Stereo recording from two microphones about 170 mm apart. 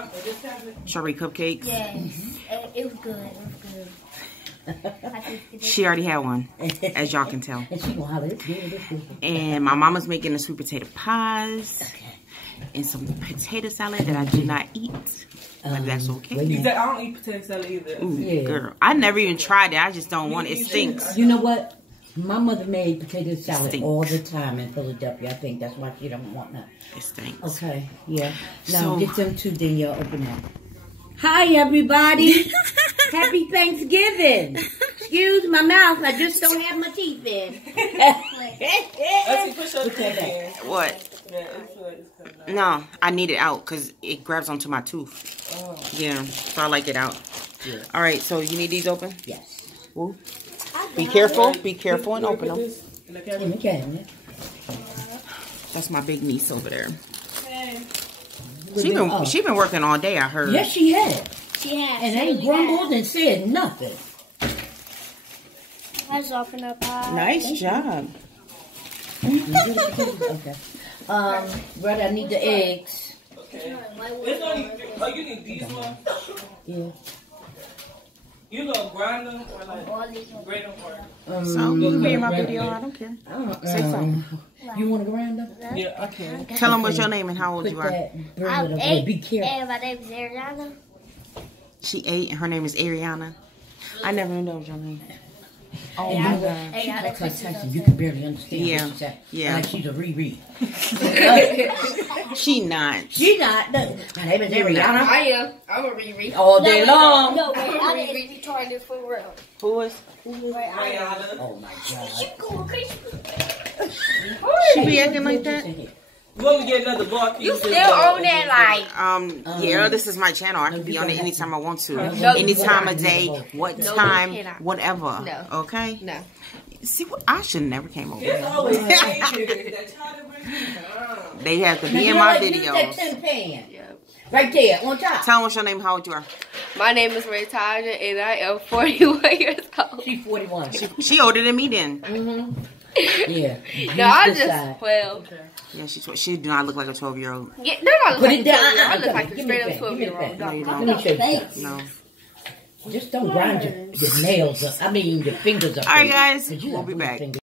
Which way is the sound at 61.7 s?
40° left (ahead or behind).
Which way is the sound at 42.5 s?
5° right (ahead or behind).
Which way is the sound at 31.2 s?
30° right (ahead or behind).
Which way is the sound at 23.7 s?
5° right (ahead or behind).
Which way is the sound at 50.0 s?
15° left (ahead or behind).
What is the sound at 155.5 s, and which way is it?
Speech, 10° right (ahead or behind).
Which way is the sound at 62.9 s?
70° left (ahead or behind).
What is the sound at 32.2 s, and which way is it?
Speech, 80° right.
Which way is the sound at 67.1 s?
50° right (ahead or behind).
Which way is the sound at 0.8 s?
10° right (ahead or behind).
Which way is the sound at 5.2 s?
10° right (ahead or behind).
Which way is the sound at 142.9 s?
Centre (ahead or behind).